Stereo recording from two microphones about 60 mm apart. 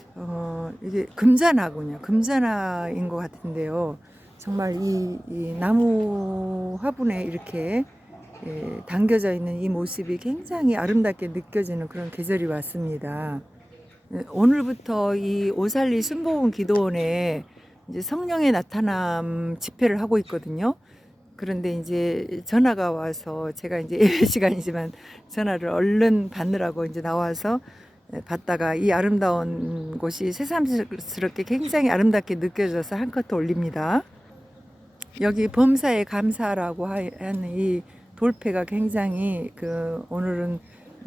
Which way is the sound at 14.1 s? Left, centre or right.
Centre.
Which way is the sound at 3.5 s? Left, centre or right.
Right.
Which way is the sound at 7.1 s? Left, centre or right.
Centre.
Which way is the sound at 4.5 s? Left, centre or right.
Right.